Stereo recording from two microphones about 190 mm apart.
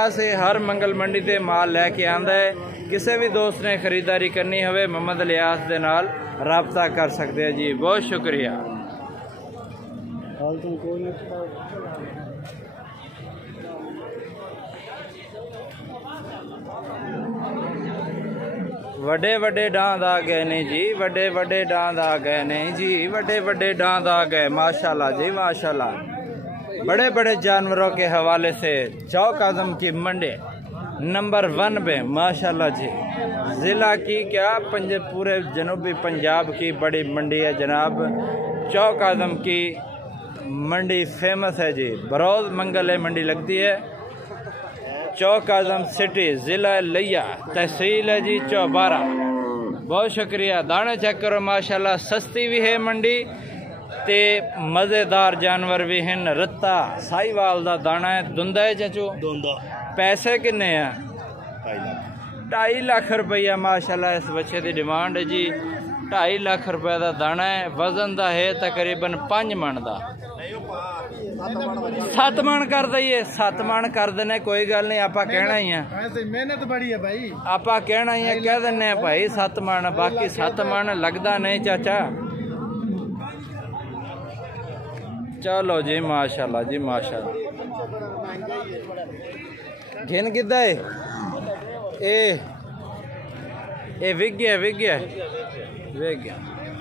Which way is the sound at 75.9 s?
65° left (ahead or behind).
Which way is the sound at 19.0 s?
10° left (ahead or behind).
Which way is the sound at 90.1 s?
15° left (ahead or behind).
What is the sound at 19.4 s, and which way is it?
Speech, 10° left (ahead or behind).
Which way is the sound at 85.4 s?
10° left (ahead or behind).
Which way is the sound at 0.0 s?
15° left (ahead or behind).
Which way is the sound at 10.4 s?
55° left (ahead or behind).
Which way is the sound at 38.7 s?
10° left (ahead or behind).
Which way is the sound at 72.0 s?
10° left (ahead or behind).